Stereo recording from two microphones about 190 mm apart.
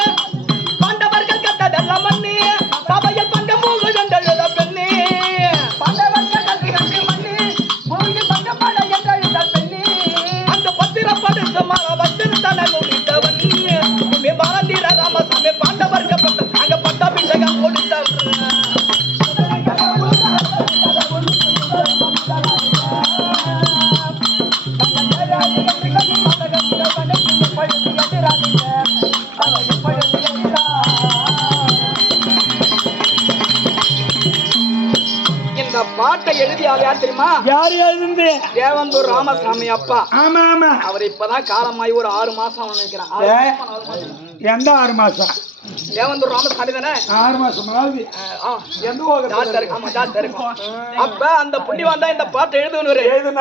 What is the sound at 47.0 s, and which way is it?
Speech, 40° left (ahead or behind).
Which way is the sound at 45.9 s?
Centre (ahead or behind).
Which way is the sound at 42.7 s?
35° left (ahead or behind).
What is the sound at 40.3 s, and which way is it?
Speech, 75° left (ahead or behind).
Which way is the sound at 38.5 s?
5° left (ahead or behind).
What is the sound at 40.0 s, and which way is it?
A man's voice, 55° left (ahead or behind).